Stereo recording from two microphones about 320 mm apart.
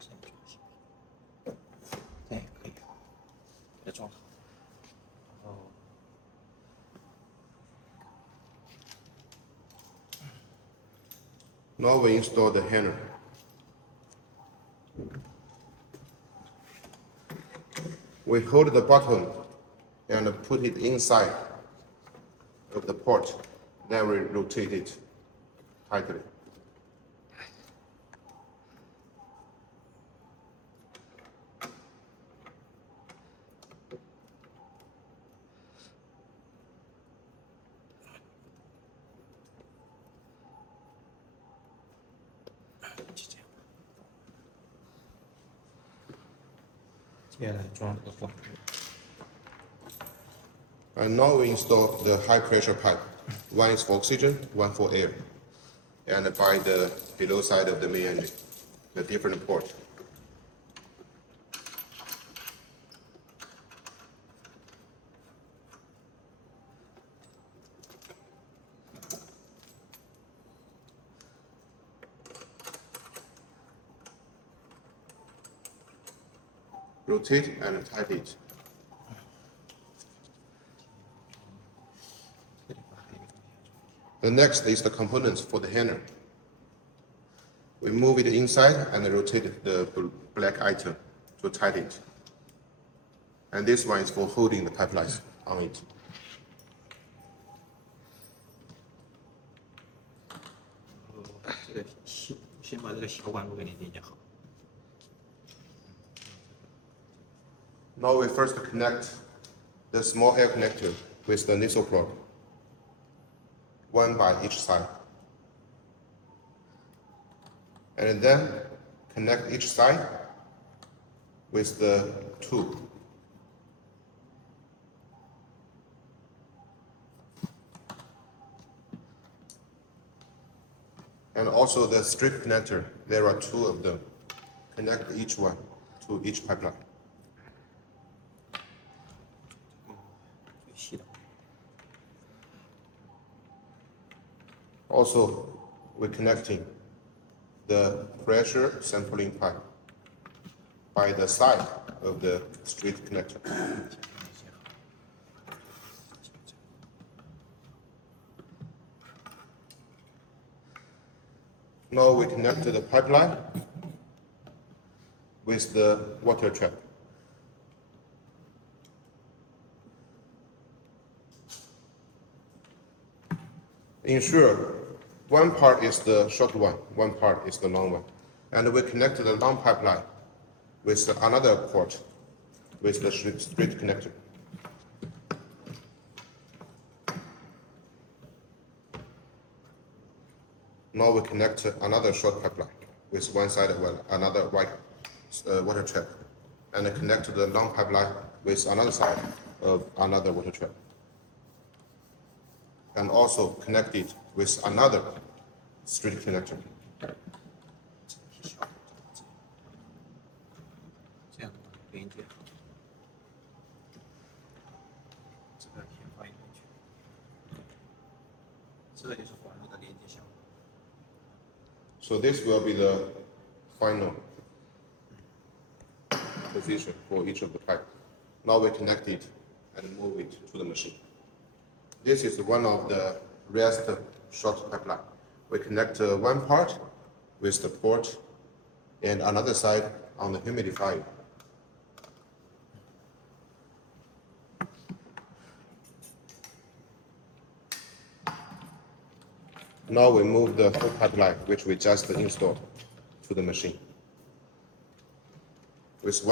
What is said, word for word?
对，可以，给它装好。然后，Now we install the hanger. We hold the button and put it inside of the port. Then we rotate it tightly. And now we install the high pressure pipe. One is for oxygen, one for air. And by the below side of the main engine, the different port. Rotate and tighten it. The next is the components for the hanger. We move it inside and rotate the black item to tighten it. And this one is for holding the pipelines on it. Now we first connect the small air connector with the nasal plug, one by each side. And then connect each side with the tube. And also the strip connector, there are two of them. Connect each one to each pipeline. Also, we're connecting the pressure sampling pipe by the side of the straight connector. Now we connect to the pipeline with the water trap. Ensure one part is the short one, one part is the long one. And we connect the long pipeline with another port with the straight connector. Now we connect another short pipeline with one side of another white uh, water trap, and connect the long pipeline with another side of another water trap. And also connect it with another straight connector. So this will be the final position for each of the pipe. Now we connect it and move it to the machine. This is one of the rest short pipeline. We connect uh, one part with the port and another side on the humidifier. Now we move the whole pipeline, which we just installed, to the machine. With one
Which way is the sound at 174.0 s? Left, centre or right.
Left.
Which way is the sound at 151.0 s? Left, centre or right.
Left.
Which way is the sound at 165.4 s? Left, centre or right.
Left.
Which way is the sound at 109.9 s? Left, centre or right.
Left.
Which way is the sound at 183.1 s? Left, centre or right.
Left.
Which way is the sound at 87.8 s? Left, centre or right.
Centre.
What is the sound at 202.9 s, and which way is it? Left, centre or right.
A man's voice, left.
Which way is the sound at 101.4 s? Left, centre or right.
Centre.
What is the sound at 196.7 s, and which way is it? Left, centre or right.
A man's voice, left.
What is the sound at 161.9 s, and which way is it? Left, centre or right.
A man's voice, left.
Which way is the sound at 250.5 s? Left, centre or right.
Left.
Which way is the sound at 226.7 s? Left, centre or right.
Left.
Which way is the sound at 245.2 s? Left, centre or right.
Left.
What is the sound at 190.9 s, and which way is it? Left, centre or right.
A man's voice, left.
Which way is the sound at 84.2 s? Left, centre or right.
Right.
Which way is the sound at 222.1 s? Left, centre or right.
Left.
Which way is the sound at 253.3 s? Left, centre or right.
Left.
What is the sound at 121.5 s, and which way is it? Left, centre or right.
Speech, left.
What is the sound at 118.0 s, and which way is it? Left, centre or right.
Speech, left.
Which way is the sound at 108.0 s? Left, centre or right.
Centre.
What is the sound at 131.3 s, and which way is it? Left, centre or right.
A man's voice, left.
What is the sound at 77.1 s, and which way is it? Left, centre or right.
A man's voice, centre.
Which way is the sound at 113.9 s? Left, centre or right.
Left.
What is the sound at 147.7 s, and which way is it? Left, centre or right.
A man's voice, left.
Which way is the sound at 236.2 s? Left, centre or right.
Centre.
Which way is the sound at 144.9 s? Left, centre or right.
Left.